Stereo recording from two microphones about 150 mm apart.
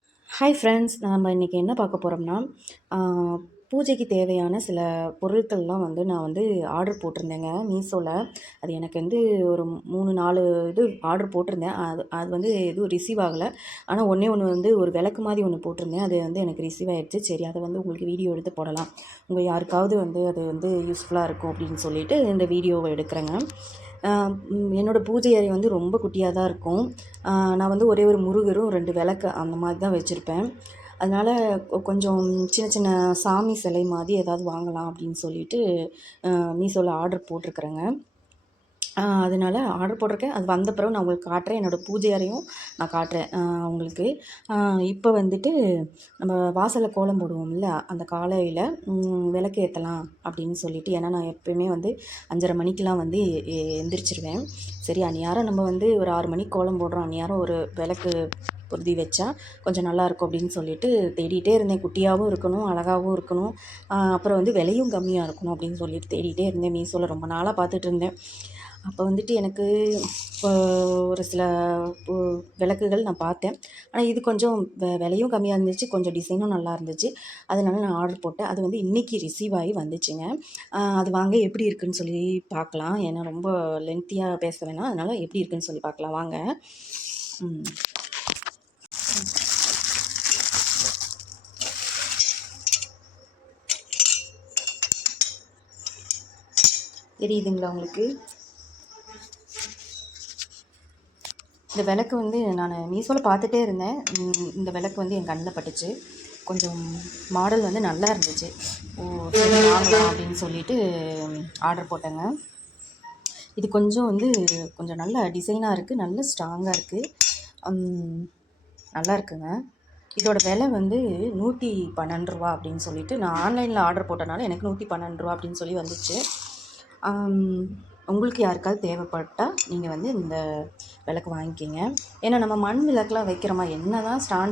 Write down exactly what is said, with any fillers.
Hi friends, நாம் இன்றைக்கி என்ன பார்க்க போகிறோம்னா, பூஜைக்கு தேவையான சில பொருட்கள்லாம் வந்து நான் வந்து ஆர்டர் போட்டிருந்தேங்க மீஷோவில். அது எனக்கு வந்து ஒரு மூணு நாலு இது ஆர்டர் போட்டிருந்தேன். அது அது வந்து எதுவும் ரிசீவ் ஆகலை. ஆனால் ஒன்றே ஒன்று வந்து ஒரு விளக்கு மாதிரி ஒன்று போட்டிருந்தேன். அது வந்து எனக்கு ரிசீவ் ஆகிடுச்சு. சரி, அதை வந்து உங்களுக்கு வீடியோ எடுத்து போடலாம், உங்கள் யாருக்காவது வந்து அது வந்து யூஸ்ஃபுல்லாக இருக்கும் அப்படின்னு சொல்லிட்டு இந்த வீடியோவை எடுக்கிறேங்க. என்னோடய பூஜை அறை வந்து ரொம்ப குட்டியாக தான் இருக்கும். நான் வந்து ஒரே ஒரு முருகரும் ரெண்டு விளக்கு அந்த மாதிரி தான் வச்சுருப்பேன். அதனால் கொஞ்சம் சின்ன சின்ன சாமி சிலை மாதிரி ஏதாவது வாங்கலாம் அப்படின்னு சொல்லிட்டு மீஷோவில் ஆர்டர் போட்டிருக்கிறேங்க. அதனால் ஆர்டர் போட்டிருக்கேன். அது வந்த பிறகு நான் உங்களுக்கு காட்டுறேன். என்னோடய பூஜை அறையும் நான் காட்டுறேன் உங்களுக்கு. இப்போ வந்துட்டு நம்ம வாசலில் கோலம் போடுவோம்ல, அந்த காலையில் விளக்கு ஏற்றலாம் அப்படின்னு சொல்லிட்டு, ஏன்னா நான் எப்போயுமே வந்து அஞ்சரை மணிக்கெலாம் வந்து எந்திரிச்சிருவேன். சரி, அந்நேரம் நம்ம வந்து ஒரு ஆறு மணிக்கு கோலம் போடுறோம், அந்நேரம் ஒரு விளக்கு பொருதி வச்சா கொஞ்சம் நல்லாயிருக்கும் அப்படின்னு சொல்லிட்டு தேடிகிட்டே இருந்தேன். குட்டியாகவும் இருக்கணும், அழகாகவும் இருக்கணும், அப்புறம் வந்து விலையும் கம்மியாக இருக்கணும் அப்படின்னு சொல்லிட்டு தேடிகிட்டே இருந்தேன். மீஷோவில் ரொம்ப நாளாக பார்த்துட்டு இருந்தேன். அப்போ வந்துட்டு எனக்கு ஒரு சில விளக்குகள் நான் பார்த்தேன். ஆனால் இது கொஞ்சம் விலையும் கம்மியாக இருந்துச்சு, கொஞ்சம் டிசைனும் நல்லா இருந்துச்சு. அதனால நான் ஆர்டர் போட்டேன். அது வந்து இன்றைக்கி ரிசீவ் ஆகி வந்துச்சுங்க. அது வாங்க எப்படி இருக்குதுன்னு சொல்லி பார்க்கலாம். ஏன்னா ரொம்ப லென்த்தியாக பேச வேணாம், அதனால் எப்படி இருக்குதுன்னு சொல்லி பார்க்கலாம் வாங்க. தெரியுதுங்களா உங்களுக்கு? இந்த விளக்கு வந்து நான் மீஷோவில் பார்த்துட்டே இருந்தேன். இந்த விளக்கு வந்து என் கண்ணில் பட்டுச்சு. கொஞ்சம் மாடல் வந்து நல்லா இருந்துச்சு. ஓ சரி வாங்கலாம் அப்படின்னு சொல்லிட்டு ஆர்டர் போட்டேங்க. இது கொஞ்சம் வந்து கொஞ்சம் நல்ல டிசைனாக இருக்குது, நல்ல ஸ்ட்ராங்காக இருக்குது, நல்லா இருக்குங்க. இதோட விலை வந்து நூற்றி பன்னெண்டு ரூபா அப்படின்னு சொல்லிட்டு, நான் ஆன்லைனில் ஆர்டர் போட்டனால எனக்கு நூற்றி பன்னெண்டு ரூபா அப்படின்னு சொல்லி வந்துச்சு. உங்களுக்கு யாருக்காவது தேவைப்பட்டால் நீங்கள் வந்து இந்த விளக்கு வாங்கிக்கிங்க. ஏன்னா நம்ம மண் விளக்குலாம் வைக்கிறோமா, என்ன தான் ஸ்டாண்ட்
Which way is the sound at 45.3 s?
20° right (ahead or behind).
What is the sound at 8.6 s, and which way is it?
Speech, 10° right (ahead or behind).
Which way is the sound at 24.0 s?
5° right (ahead or behind).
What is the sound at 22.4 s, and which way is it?
Speech, 10° right (ahead or behind).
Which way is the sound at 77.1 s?
5° right (ahead or behind).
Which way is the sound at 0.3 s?
20° right (ahead or behind).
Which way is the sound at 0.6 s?
10° right (ahead or behind).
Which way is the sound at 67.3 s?
10° right (ahead or behind).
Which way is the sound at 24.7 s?
10° right (ahead or behind).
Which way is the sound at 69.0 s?
5° right (ahead or behind).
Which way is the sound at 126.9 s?
Centre (ahead or behind).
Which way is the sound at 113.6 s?
Centre (ahead or behind).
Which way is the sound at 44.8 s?
Centre (ahead or behind).